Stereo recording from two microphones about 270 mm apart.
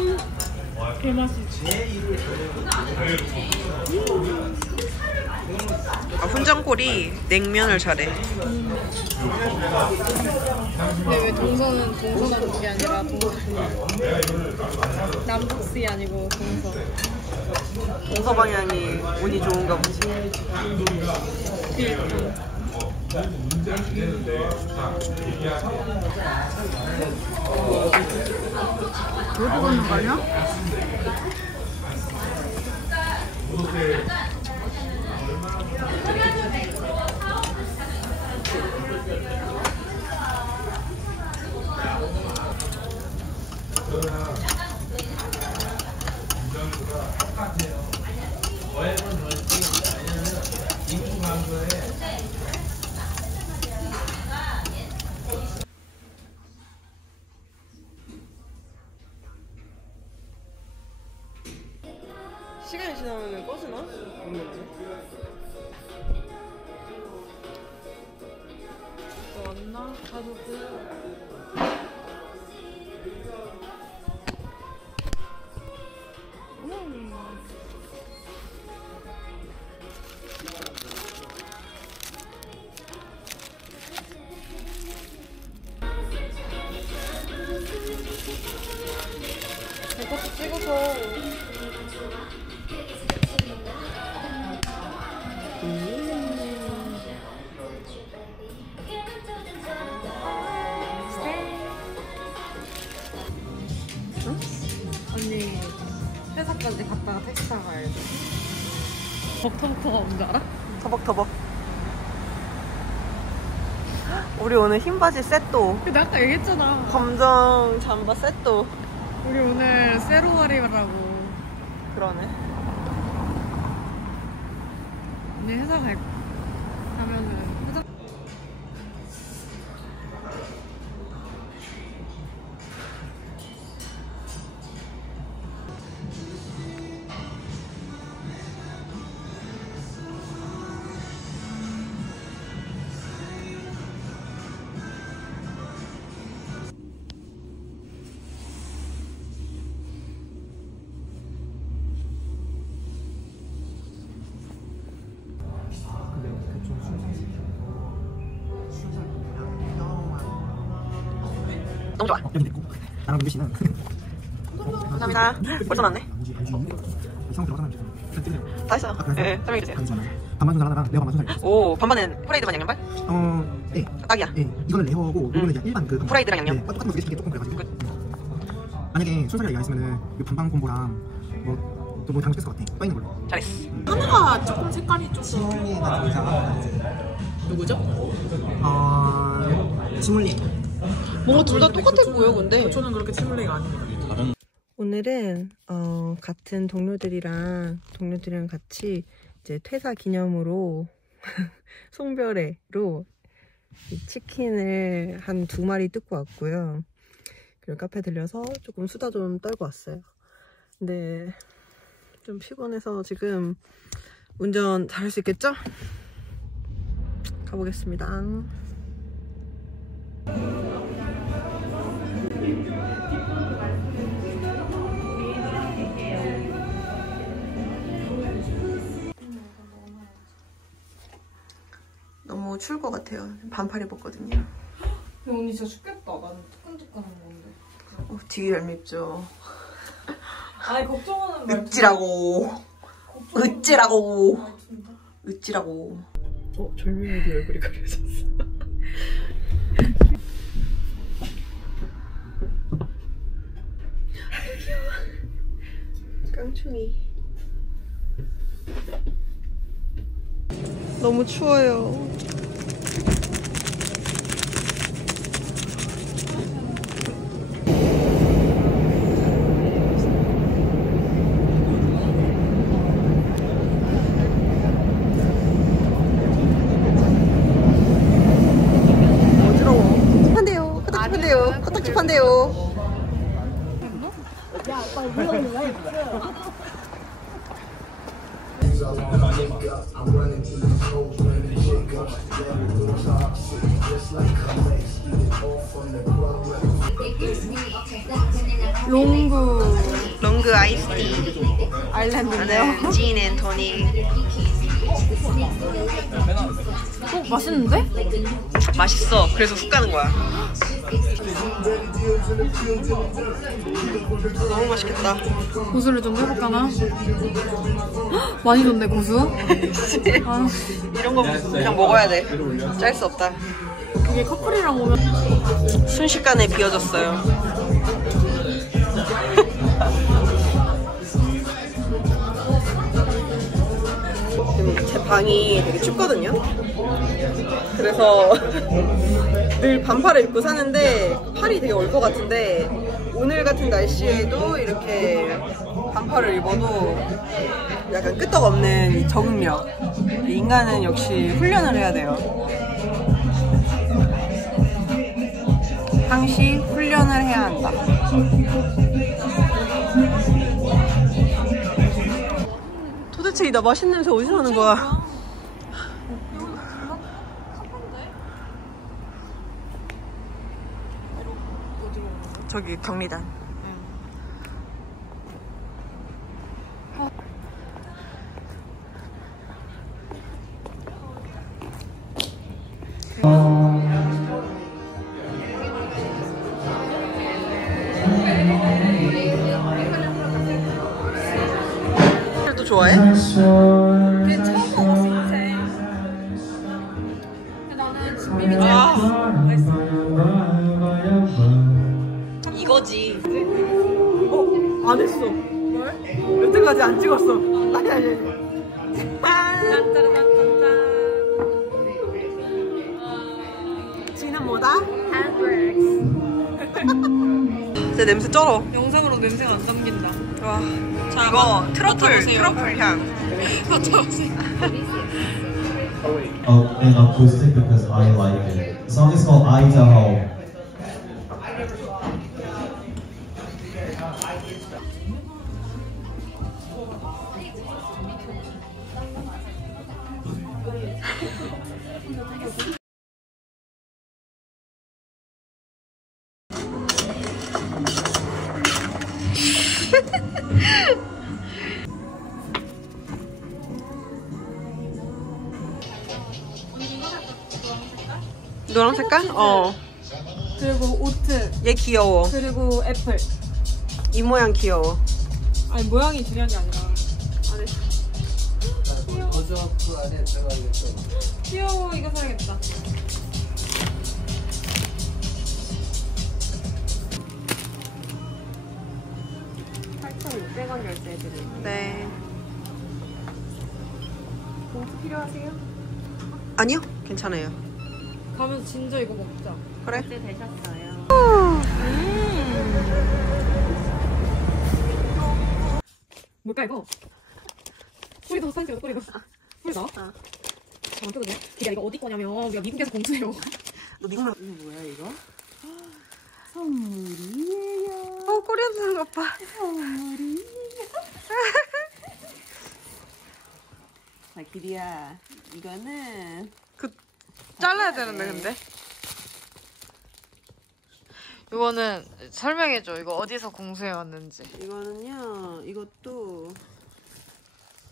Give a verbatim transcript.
아, 훈장골이 냉면을 잘해. 음. 근데 왜 동서는 동서남북이 아니라 동서 남북이 아니고 동서 동서 방향이 운이 좋은가 보지. 그러고 가는 거 아니야? 시간이 지나면 꺼지나? 또 왔나? 가족들? 음. 이것도 찍어서 언니 회사까지 갔다가 택시 타고 가야 돼. 터벅터벅터가 뭔지 알아? 터벅터벅. 우리 오늘 흰바지 세또. 근데 아까 얘기했잖아. 검정 잠바 세또. 우리 오늘 세로와리라고. 그러네. 언니 회사 갈 가면은 회사 너무 좋아. 여기 있고 나랑 민규 씨는 감사합니다. 벌써 났네. 다 했어요. 네, 설명해 주세요. 반반 순살 하나랑 레어 반반 순살. 오, 반반은 프라이드만 양념발? 어, 네. 딱이야. 네, 이거는 레어고 이거는 그냥 일반 그 프라이드랑 양념. 네, 똑같은 거 두 개씩 조금 그래가지고. 끝. 만약에 순살이랑 얘가 있으면은 이 반반 콤보랑 뭐 또 뭐 당근 뺐을 것 같아. 떠 있는 걸로. 잘했어. 하나가 조금 색깔이 좀. 지물리 나랑 이상한. 누구죠? 어, 지물리. 뭔가 둘 다 똑같아 보여. 근데 저는 그렇게 치물레가 아닙니다. 오늘은 어, 같은 동료들이랑 동료들이랑 같이 이제 퇴사 기념으로 송별회로 치킨을 한 두 마리 뜯고 왔고요. 그리고 카페 들려서 조금 수다 좀 떨고 왔어요. 근데 좀 피곤해서 지금 운전 잘할 수 있겠죠? 가보겠습니다. 너무 추울 것 같아요. 반팔 입었거든요. 언니 진짜 춥겠다. 나는 뜨끈뜨끈한 건데. 어, 되게 얄밉죠. 아니 걱정하는 말. 으찌라고. 으찌라고. 으찌라고. 어, 절묘하게 얼굴이 가려졌어. 귀여워. 깡충이. 너무 추워요. 코딱지판데요. 롱구 롱구 아이스티 아일랜드인데요. 진 앤 토닉. 어? 맛있는데? 맛있어. 그래서 훅 가는 거야. 너무 맛있겠다. 고수를 좀 해볼까나? 많이 줬네 고수. 아. 이런 거 그냥 먹어야 돼. 짤 수 없다. 그게 커플이랑 오면 순식간에 비워졌어요. 지금 제 방이 되게 춥거든요. 그래서 늘 반팔을 입고 사는데 팔이 되게 얼 것 같은데 오늘 같은 날씨에도 이렇게 반팔을 입어도 약간 끄떡없는 이 적응력. 인간은 역시 훈련을 해야 돼요. 항시 훈련을 해야 한다. 도대체 이 나 맛있는 냄새 어디서 나는 거야? 저기 경리단. 응. 또 좋아해? 그게 처음 먹었어 이제. 나는 진비빔 제일 맛있어. 이거지. 어? 안 했어. 뭘? 여태까지 안 찍었어. 아니 아니 아니. 짠짜라짠짠짠. 지는 뭐다? 진짜 냄새 쩔어. 영상으로 냄새가 안 담긴다. 와. 자, 이거 트러플, 트러플 향. 맡아보세요. Oh, and acoustic because I like it. The song is called Idaho. 노란 색깔? 어. 그리고 오트. 얘 귀여워. 그리고 애플. 이 모양 귀여워. 아니 모양이 중요한 게 아니라 안에. 귀여워. 이거 사야겠다. 팔천육백 원 결제해드릴게요. 네. 봉투 필요하세요? 아니요. 괜찮아요. 가면서 진짜 이거 먹자. 그래? 결제 되셨어요. 음. 뭘까 이거? 뿌리도 사진 찍어서 뿌리도. 뿌리다? 아. 잠깐 뜯어도 돼? 기리야 이거 어디 거냐면 우리가 미국에서 공수해요. 너 미국 나... 이거 뭐야 이거? 선물이에요. 어 꼬리도 사는 것 봐. 선물이에요. 자 기리야 이거는 그 잘라야 되는데 근데 이거는 설명해줘. 이거 어디서 공수해 왔는지. 이거는요 이것도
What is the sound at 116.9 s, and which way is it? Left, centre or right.
Music, centre.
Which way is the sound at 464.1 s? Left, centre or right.
Centre.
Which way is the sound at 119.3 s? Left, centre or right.
Left.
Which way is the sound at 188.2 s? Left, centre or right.
Right.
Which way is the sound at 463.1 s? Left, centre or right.
Centre.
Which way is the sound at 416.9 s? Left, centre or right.
Centre.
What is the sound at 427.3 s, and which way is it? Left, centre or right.
A man's voice, centre.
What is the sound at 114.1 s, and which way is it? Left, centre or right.
Speech, centre.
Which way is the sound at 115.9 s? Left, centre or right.
Left.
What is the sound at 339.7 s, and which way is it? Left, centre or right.
A man's voice, centre.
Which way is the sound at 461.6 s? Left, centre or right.
Centre.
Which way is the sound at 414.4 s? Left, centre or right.
Centre.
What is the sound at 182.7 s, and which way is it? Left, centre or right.
A man's voice, centre.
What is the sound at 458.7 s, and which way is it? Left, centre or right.
Speech, centre.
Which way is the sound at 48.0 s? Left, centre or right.
Centre.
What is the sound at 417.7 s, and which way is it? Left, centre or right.
Music, centre.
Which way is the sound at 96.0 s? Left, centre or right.
Centre.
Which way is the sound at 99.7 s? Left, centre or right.
Centre.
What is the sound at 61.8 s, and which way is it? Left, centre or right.
Music, centre.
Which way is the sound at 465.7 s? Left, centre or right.
Centre.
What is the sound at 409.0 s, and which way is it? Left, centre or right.
Music, centre.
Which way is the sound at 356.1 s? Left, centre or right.
Centre.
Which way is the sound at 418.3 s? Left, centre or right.
Centre.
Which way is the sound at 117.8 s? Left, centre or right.
Centre.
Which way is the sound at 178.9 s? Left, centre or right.
Centre.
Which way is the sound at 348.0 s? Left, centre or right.
Centre.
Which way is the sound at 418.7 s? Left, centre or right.
Right.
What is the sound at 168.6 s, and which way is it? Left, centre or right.
A man's voice, centre.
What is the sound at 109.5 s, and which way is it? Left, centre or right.
A woman's voice, left.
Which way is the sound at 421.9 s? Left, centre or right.
Right.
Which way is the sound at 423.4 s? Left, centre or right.
Right.